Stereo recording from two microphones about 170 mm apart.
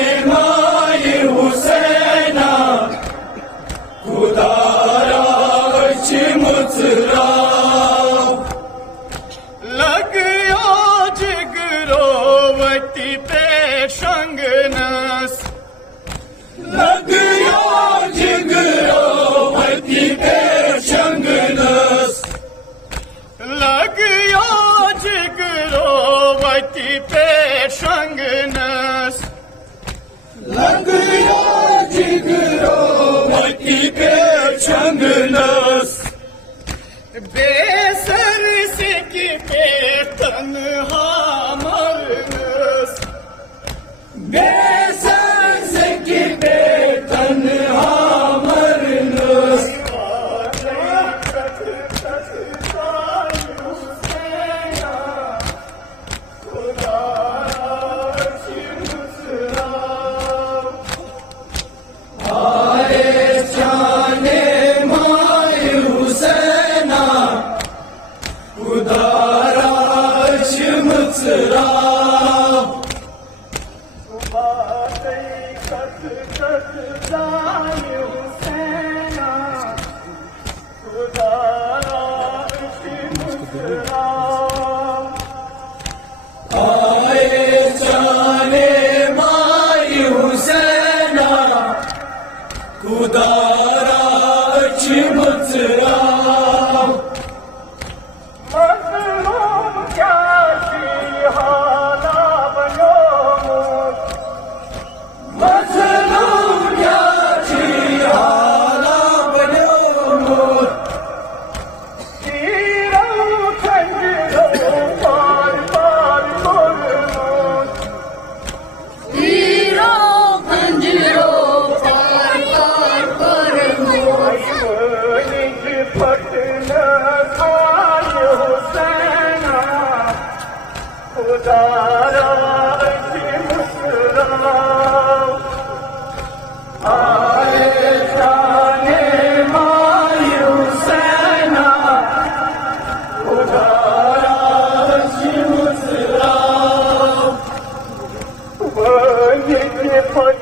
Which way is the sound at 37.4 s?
80° left.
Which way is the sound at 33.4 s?
35° right (ahead or behind).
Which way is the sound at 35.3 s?
5° left (ahead or behind).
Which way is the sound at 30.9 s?
40° right (ahead or behind).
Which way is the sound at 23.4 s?
10° left (ahead or behind).